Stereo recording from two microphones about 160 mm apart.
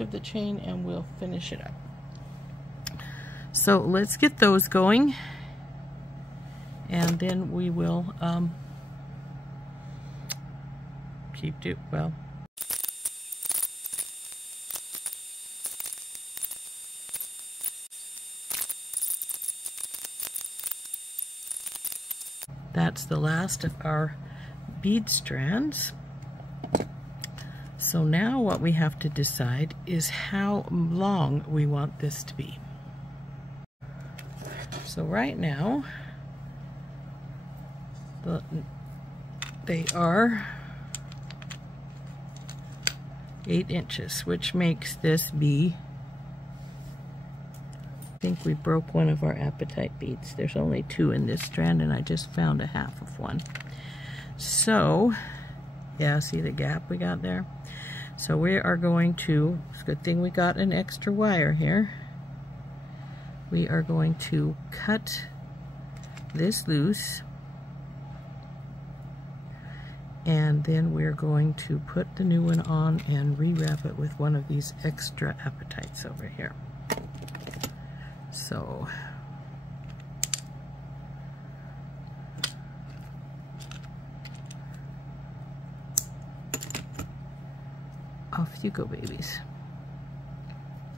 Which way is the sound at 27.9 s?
10° left (ahead or behind).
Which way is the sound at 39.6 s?
5° left (ahead or behind).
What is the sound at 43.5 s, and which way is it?
Speech, 5° left (ahead or behind).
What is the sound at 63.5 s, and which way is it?
Speech, 20° left (ahead or behind).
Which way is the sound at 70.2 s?
20° left (ahead or behind).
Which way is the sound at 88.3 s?
20° left (ahead or behind).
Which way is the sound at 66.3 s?
15° left (ahead or behind).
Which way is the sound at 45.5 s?
20° left (ahead or behind).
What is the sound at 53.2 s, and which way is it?
Speech, 10° left (ahead or behind).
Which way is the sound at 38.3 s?
10° left (ahead or behind).